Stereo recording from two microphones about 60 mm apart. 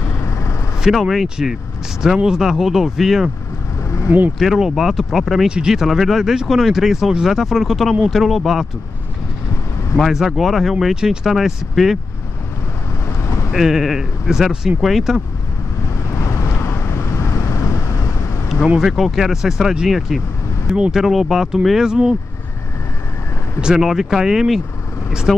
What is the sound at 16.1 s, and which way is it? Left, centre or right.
Vehicle, left.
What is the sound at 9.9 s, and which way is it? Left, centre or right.
Speech, centre.